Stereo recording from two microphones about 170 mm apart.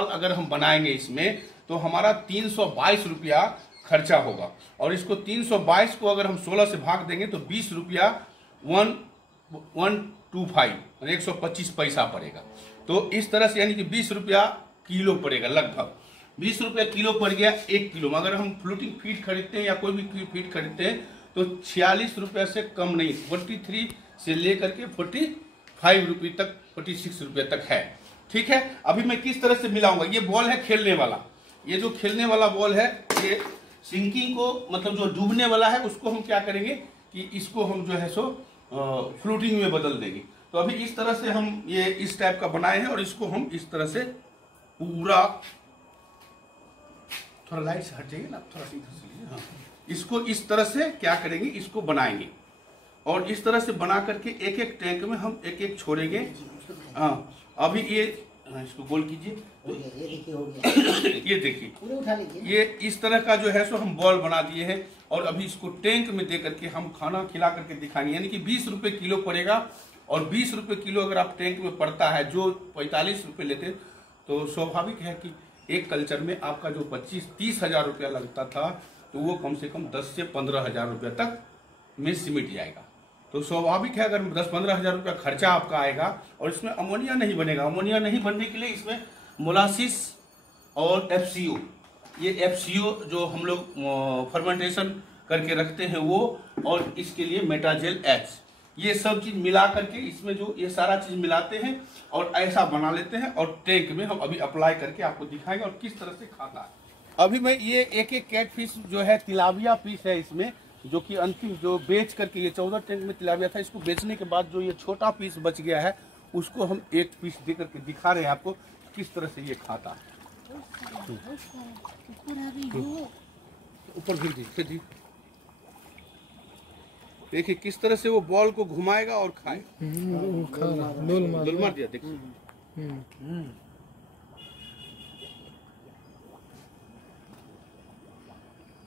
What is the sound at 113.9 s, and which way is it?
Speech, 10° right (ahead or behind).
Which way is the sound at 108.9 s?
15° right (ahead or behind).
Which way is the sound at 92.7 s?
Centre (ahead or behind).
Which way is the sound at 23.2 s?
5° right (ahead or behind).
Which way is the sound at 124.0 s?
70° right (ahead or behind).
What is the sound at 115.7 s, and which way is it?
Speech, 10° right (ahead or behind).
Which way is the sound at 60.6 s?
Centre (ahead or behind).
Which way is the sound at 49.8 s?
5° right (ahead or behind).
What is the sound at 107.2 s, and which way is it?
Speech, 30° right (ahead or behind).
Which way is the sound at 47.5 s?
Centre (ahead or behind).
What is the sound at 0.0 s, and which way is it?
Speech, 5° right (ahead or behind).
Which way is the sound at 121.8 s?
25° left (ahead or behind).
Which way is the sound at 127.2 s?
80° right.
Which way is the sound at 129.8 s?
60° left (ahead or behind).